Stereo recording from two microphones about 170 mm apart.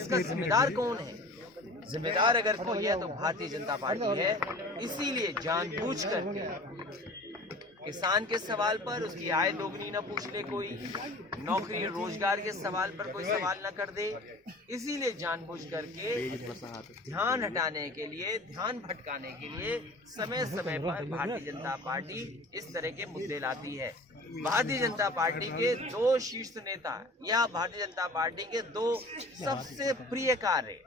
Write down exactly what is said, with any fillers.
इसका जिम्मेदार कौन है? जिम्मेदार अगर कोई है तो भारतीय जनता पार्टी है। इसीलिए जानबूझकर किसान के सवाल पर उसकी आय दोगुनी न पूछ ले, कोई नौकरी रोजगार के सवाल पर कोई सवाल न कर दे, इसीलिए जानबूझ करके ध्यान हटाने के लिए, ध्यान भटकाने के लिए समय समय पर भारतीय जनता पार्टी इस तरह के मुद्दे लाती है। भारतीय जनता पार्टी के दो शीर्ष नेता या भारतीय जनता पार्टी के दो सबसे प्रिय कार्य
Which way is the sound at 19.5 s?
10° right (ahead or behind).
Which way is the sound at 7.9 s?
25° right (ahead or behind).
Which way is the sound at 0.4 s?
20° right (ahead or behind).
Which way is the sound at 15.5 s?
20° right (ahead or behind).